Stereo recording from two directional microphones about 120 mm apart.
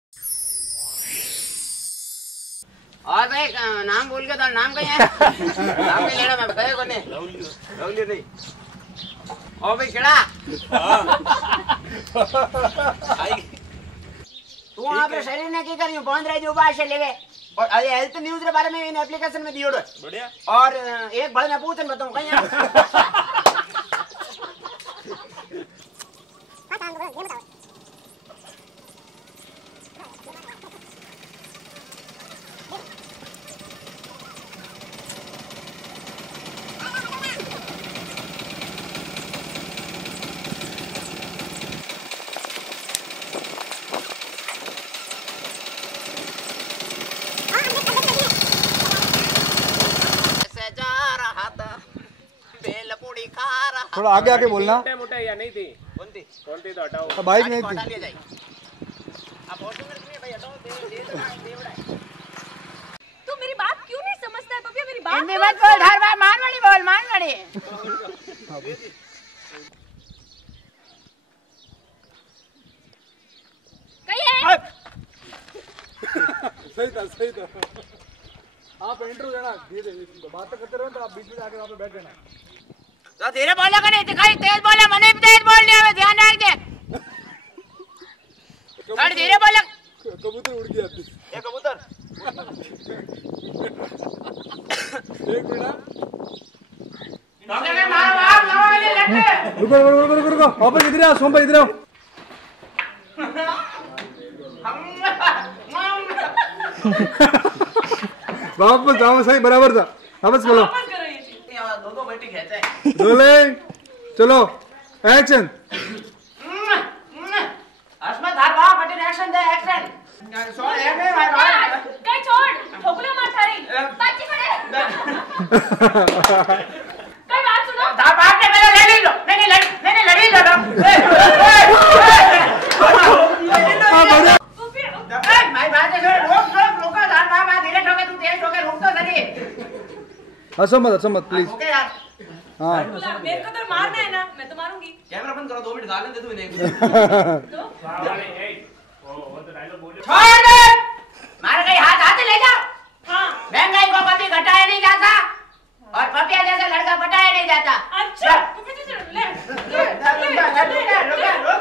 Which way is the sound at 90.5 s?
45° right (ahead or behind).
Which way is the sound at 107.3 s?
40° left (ahead or behind).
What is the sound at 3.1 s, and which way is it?
A man's voice, 5° left (ahead or behind).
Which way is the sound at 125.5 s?
40° left (ahead or behind).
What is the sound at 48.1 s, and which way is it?
Engine, 20° left (ahead or behind).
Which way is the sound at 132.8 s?
5° left (ahead or behind).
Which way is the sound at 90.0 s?
45° right (ahead or behind).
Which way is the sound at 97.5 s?
5° right (ahead or behind).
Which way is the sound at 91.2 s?
5° right (ahead or behind).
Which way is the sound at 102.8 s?
Centre (ahead or behind).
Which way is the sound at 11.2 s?
45° right (ahead or behind).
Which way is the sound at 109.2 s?
25° left (ahead or behind).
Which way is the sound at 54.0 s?
35° right (ahead or behind).